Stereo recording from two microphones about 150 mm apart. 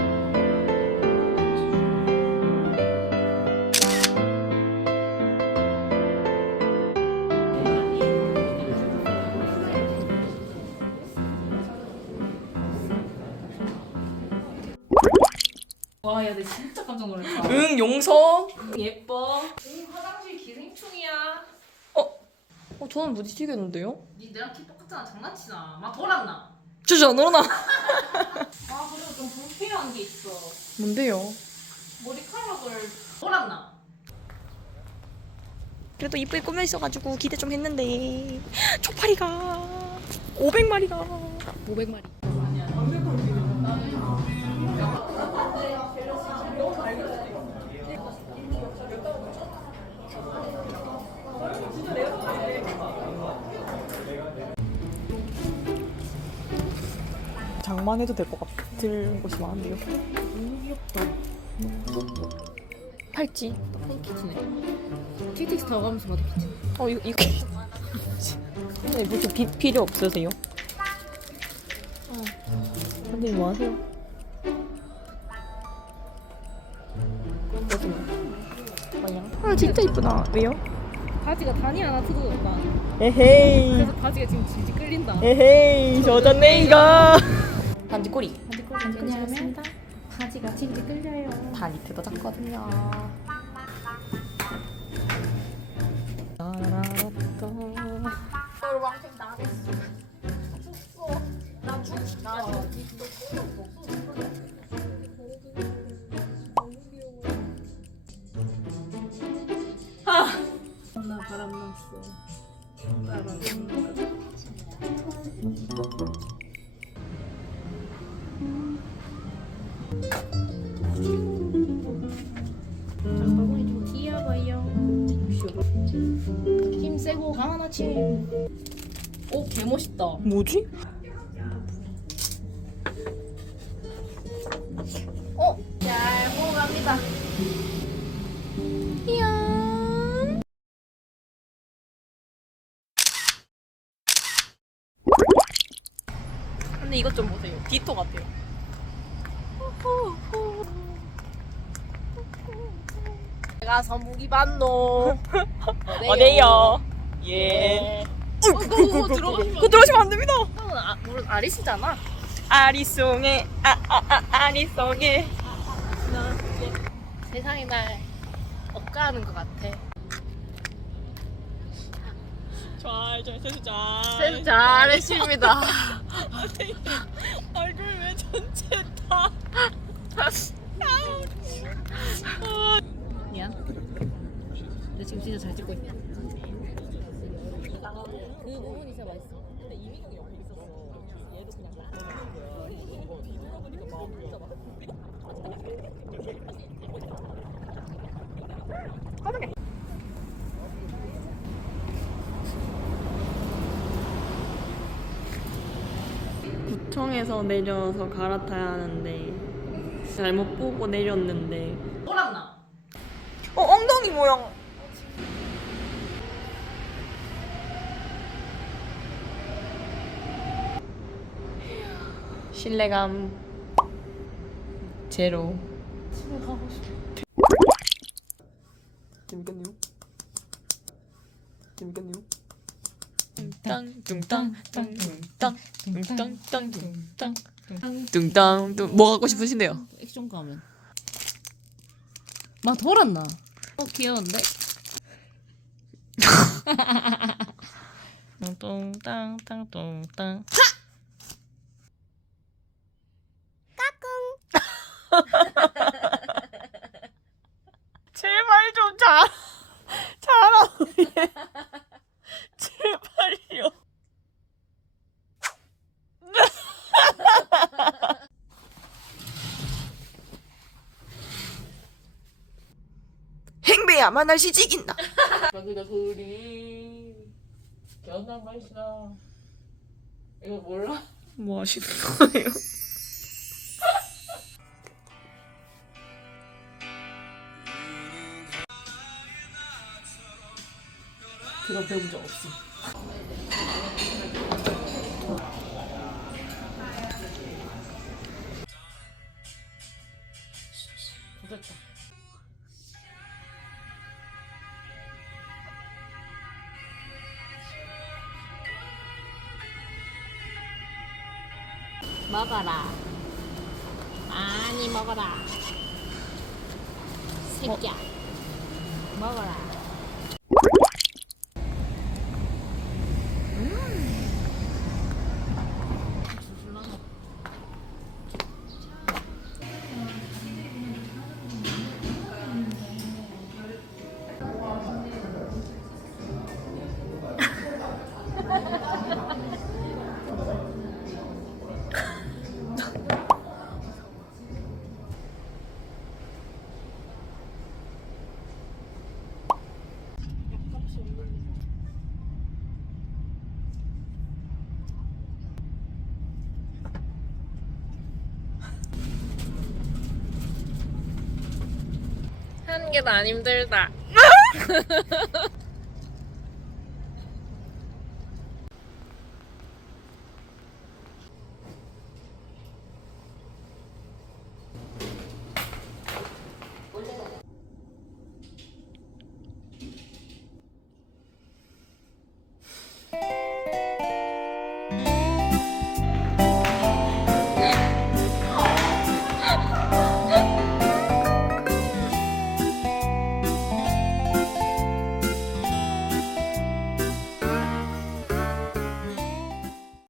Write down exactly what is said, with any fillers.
와, 야, 내 진짜 깜짝 놀랐다. 응, 용서. 예뻐. 응, 화장실 기생충이야. 어? 어, 저는 무지티겠는데요? 니 내랑 키 똑같잖아. 장난치나. 막 돌았나? 진짜 안 돌았나? 아, 그리고 좀 불필요한 게 있어. 뭔데요? 머리카락을 돌았나? 그래도 이쁘게 꾸며 있어가지고 기대 좀 했는데 초파리가 오백 마리가 오백 마리. 아니야. 장만해도 될 것 같은 곳이 많은데요. 너무 귀엽다. 팔찌. 펑키치네. 티티엑스 타고 가면서 봐도 키치. 어 이거 이거. 네, 무슨 빚 필요 없으세요? 어. 선생님 뭐 하세요? 뭐냐? 아 진짜 이쁘다. 왜요? 바지가 단이 하나 뜯어졌다. 에헤이. 그래서 바지가 지금 질질 끌린다. 에헤이. 젖었네 이거. 반지꼬리. 반지꼬리. 반지꼬리 하면 바지가 질질 끌려요. 다리 뜯어졌거든요. 왕색 나겠어. 죽어. 나 죽. 나 아. 나 바람 났어. 바람 났어. 장바구니 좀 튀어봐요. 힘 세고 강한 아침. 오, 개멋있다. 뭐지? 어? 잘 보고 갑니다. 이야. 근데 이것 좀 보세요. 디토 같아요. 내가 선무기 봤노. 어때요? 예. 어, 그거 들어가시면 그거 들어가시면 안 됩니다. 형은 아, 물은 아리스잖아. 아리송에 아아아 아리송에. 세상이 날 억까하는 것 같아. 잘, 잘, 세수 잘. 세수 잘했습니다. 얼굴 왜 전체 다. 미안. 근데 지금 진짜 잘 찍고 있다. 그 부분이 진짜 맛있어. 근데 이민경이 옆에 있었어. 얘도 그냥 막 뒤돌아보니까 막 진짜 막 꺼내게. 구청에서 내려서 갈아타야 하는데 잘못 보고 내렸는데 돌았나? 어, 엉덩이 모양. 신뢰감 제로. 집에 가고 싶어. 재밌겠네요. 재밌겠네요. 뚱땅 뚱땅 뚱땅 뚱땅 뚱땅 뚱땅 뚱. 뭐 갖고 싶으신데요? 액션 가면. 막 돌았나? 어 귀여운데? 뚱땅 뚱땅. 제발 좀 잘, 잘하고 제발요. 행배야 만날 시집있나? 여기다 그리 견단 맛이다. 이거 몰라? 뭐 하시는 거예요? 그거 배운 적 없어. 됐다. 먹어라. 많이 먹어라. 새끼야. 어. 먹어라. 하는 게 난 힘들다.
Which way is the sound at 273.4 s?
30° left (ahead or behind).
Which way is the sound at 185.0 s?
55° left (ahead or behind).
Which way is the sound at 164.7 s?
Centre (ahead or behind).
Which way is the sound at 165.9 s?
Centre (ahead or behind).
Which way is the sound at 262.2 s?
20° right (ahead or behind).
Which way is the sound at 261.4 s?
10° left (ahead or behind).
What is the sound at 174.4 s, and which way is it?
Speech, 15° left (ahead or behind).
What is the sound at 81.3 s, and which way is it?
Speech, 90° left.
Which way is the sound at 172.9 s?
35° right (ahead or behind).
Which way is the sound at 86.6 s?
5° right (ahead or behind).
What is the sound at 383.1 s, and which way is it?
Music, centre (ahead or behind).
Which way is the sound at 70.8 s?
Centre (ahead or behind).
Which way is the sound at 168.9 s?
30° left (ahead or behind).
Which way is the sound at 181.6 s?
5° left (ahead or behind).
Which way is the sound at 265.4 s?
Centre (ahead or behind).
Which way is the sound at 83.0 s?
15° left (ahead or behind).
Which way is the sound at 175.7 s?
35° left (ahead or behind).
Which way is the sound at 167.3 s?
35° left (ahead or behind).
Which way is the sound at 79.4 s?
5° right (ahead or behind).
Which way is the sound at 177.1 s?
40° right (ahead or behind).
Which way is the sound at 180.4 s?
45° right (ahead or behind).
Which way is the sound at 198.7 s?
Centre (ahead or behind).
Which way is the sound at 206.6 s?
10° left (ahead or behind).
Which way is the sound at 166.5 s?
10° left (ahead or behind).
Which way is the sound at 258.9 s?
5° right (ahead or behind).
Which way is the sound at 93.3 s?
Centre (ahead or behind).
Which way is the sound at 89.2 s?
Centre (ahead or behind).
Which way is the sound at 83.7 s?
90° left.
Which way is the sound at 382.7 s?
10° left (ahead or behind).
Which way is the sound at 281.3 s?
10° left (ahead or behind).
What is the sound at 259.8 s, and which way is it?
Gasp, 20° right (ahead or behind).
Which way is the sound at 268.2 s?
25° left (ahead or behind).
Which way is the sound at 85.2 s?
15° left (ahead or behind).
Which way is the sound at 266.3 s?
20° right (ahead or behind).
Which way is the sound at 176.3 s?
45° right (ahead or behind).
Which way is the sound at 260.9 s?
15° right (ahead or behind).